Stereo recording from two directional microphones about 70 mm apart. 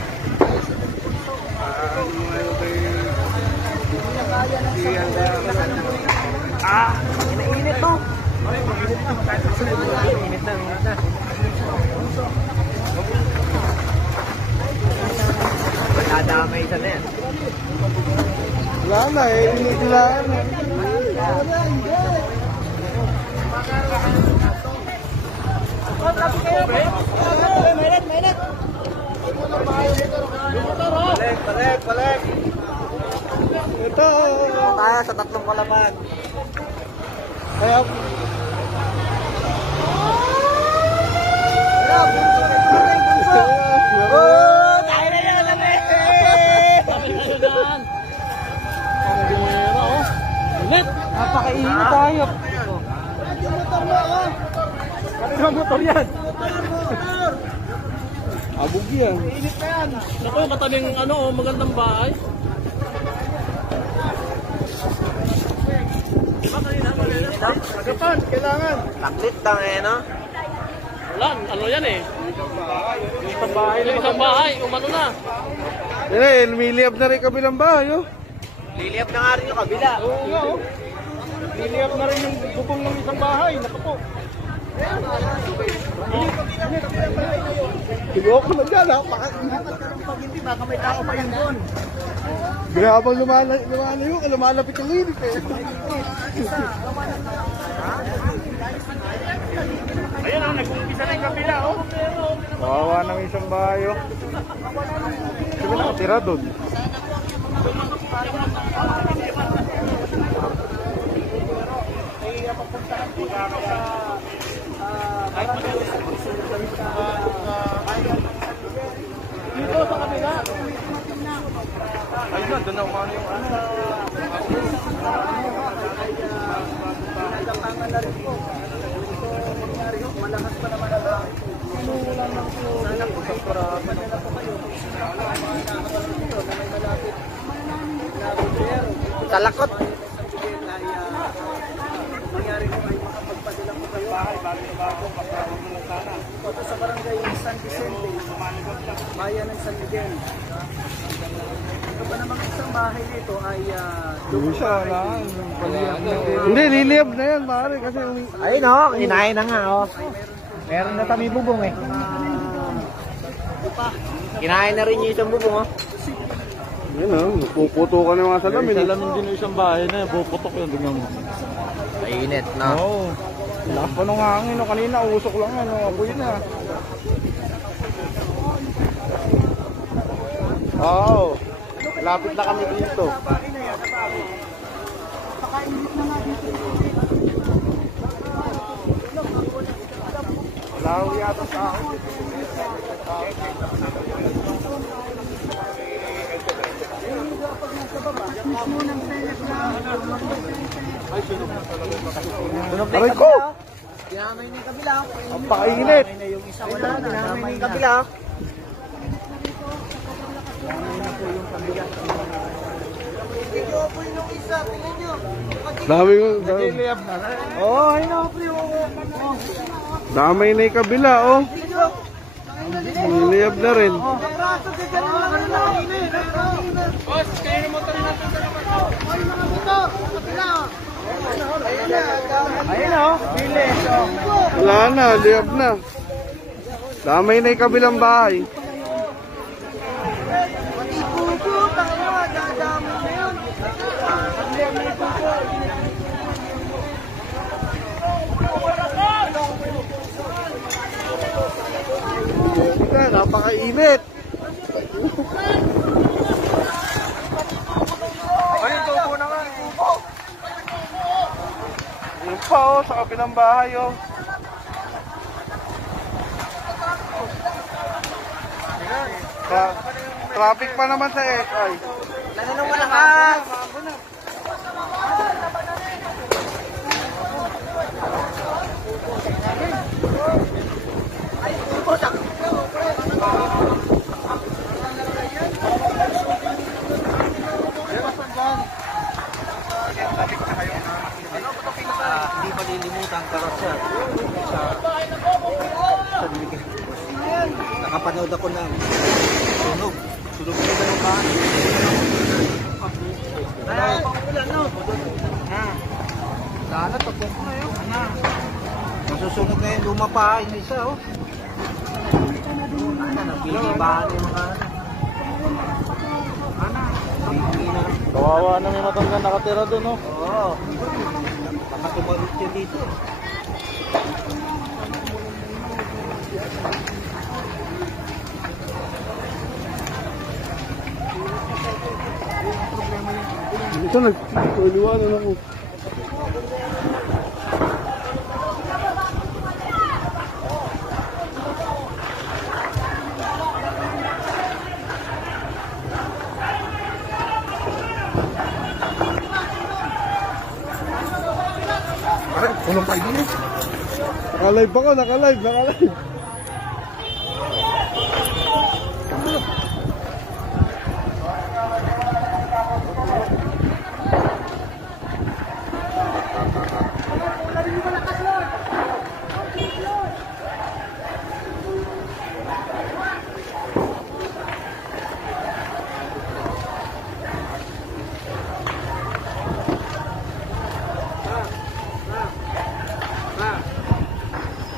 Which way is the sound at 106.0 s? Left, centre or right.
Left.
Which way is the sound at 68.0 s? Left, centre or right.
Centre.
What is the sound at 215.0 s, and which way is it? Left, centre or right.
Speech, centre.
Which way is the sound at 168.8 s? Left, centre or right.
Centre.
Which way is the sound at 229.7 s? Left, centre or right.
Centre.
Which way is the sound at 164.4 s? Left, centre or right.
Centre.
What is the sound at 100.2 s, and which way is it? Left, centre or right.
Speech, right.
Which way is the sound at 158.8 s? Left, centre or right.
Right.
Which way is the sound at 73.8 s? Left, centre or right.
Centre.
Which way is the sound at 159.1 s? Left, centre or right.
Centre.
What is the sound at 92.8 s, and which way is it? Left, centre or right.
Speech, left.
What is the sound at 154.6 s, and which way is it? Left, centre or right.
Speech, centre.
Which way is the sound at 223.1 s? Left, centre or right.
Centre.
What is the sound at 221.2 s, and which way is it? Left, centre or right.
Speech, centre.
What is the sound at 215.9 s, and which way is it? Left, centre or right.
Speech, centre.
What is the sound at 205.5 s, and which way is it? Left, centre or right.
Speech, left.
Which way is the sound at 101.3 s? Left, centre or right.
Centre.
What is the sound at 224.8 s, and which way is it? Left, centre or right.
Speech, right.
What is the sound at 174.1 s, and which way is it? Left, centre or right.
Speech, centre.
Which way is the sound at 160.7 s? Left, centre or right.
Centre.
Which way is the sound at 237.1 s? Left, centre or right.
Left.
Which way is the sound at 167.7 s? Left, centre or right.
Left.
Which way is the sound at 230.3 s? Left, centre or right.
Centre.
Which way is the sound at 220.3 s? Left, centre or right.
Left.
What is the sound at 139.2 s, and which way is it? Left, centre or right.
Speech, centre.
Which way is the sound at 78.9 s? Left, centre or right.
Centre.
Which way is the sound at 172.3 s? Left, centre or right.
Centre.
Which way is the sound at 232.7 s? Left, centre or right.
Right.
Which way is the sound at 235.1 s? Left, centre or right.
Centre.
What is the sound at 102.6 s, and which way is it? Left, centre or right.
Speech, centre.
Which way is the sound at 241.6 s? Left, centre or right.
Centre.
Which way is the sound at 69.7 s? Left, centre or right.
Centre.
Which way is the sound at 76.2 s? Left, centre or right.
Left.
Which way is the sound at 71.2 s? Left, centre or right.
Centre.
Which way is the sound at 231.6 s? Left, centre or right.
Right.